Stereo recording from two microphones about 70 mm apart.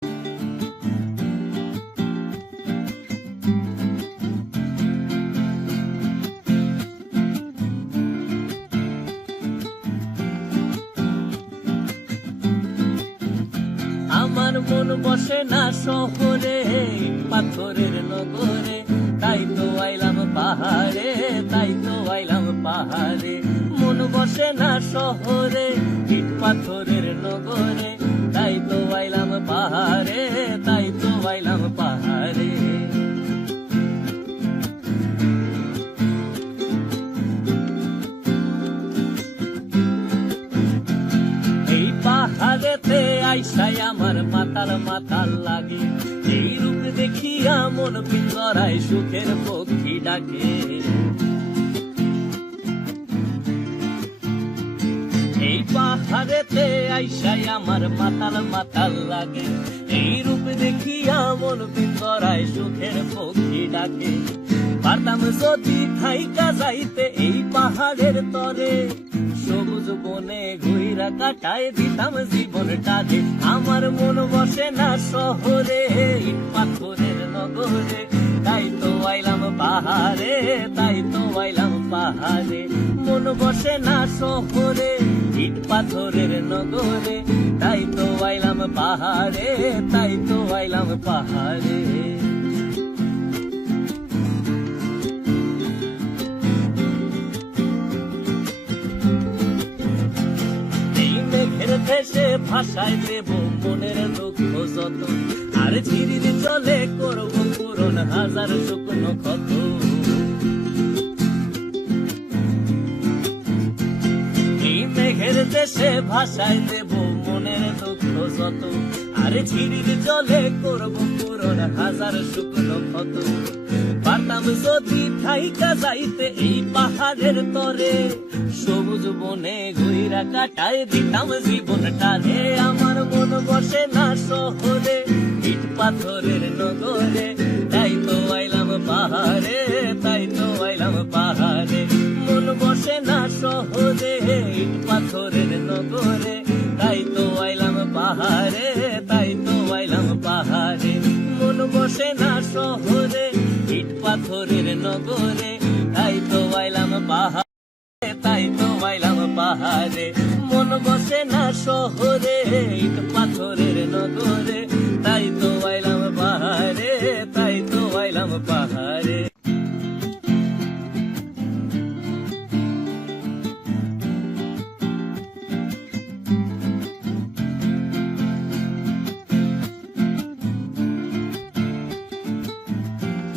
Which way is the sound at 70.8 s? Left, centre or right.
Left.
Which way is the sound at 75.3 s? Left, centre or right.
Left.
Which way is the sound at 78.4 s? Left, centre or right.
Left.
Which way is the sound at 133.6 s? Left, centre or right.
Centre.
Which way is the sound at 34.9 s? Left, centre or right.
Centre.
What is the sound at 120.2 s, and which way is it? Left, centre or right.
Music, left.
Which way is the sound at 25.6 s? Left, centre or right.
Left.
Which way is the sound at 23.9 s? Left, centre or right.
Left.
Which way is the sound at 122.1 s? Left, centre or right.
Centre.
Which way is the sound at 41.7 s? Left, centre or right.
Left.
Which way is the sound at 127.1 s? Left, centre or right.
Centre.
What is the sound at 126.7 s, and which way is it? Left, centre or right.
Music, centre.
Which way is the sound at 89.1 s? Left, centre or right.
Left.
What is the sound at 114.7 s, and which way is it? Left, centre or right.
Music, left.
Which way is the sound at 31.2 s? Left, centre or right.
Left.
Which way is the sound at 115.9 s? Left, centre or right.
Left.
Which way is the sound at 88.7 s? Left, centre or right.
Left.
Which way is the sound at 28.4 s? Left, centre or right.
Left.